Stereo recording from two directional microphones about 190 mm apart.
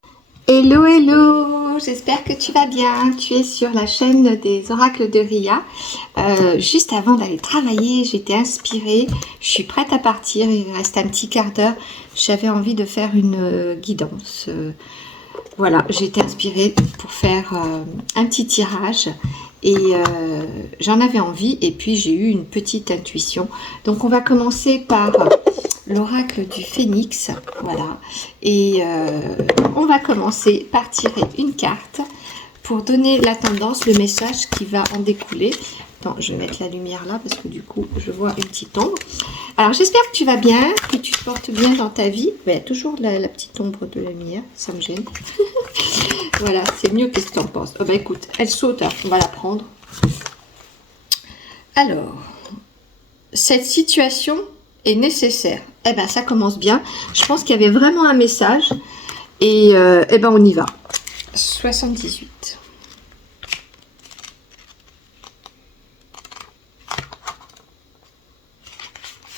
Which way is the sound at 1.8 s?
45° left (ahead or behind).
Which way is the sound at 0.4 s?
15° left (ahead or behind).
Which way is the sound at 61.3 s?
45° left (ahead or behind).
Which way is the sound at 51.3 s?
45° left (ahead or behind).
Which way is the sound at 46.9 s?
35° left (ahead or behind).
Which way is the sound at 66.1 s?
25° left (ahead or behind).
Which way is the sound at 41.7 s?
35° left (ahead or behind).